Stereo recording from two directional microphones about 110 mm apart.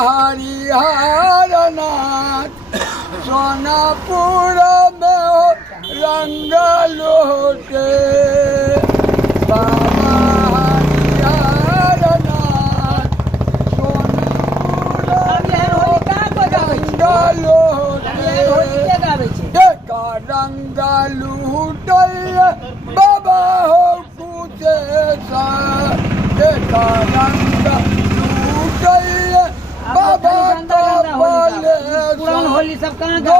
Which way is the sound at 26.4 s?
20° right (ahead or behind).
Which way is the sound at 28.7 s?
30° right (ahead or behind).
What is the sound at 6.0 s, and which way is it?
Male singing, 25° right (ahead or behind).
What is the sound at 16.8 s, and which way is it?
Speech, 20° right (ahead or behind).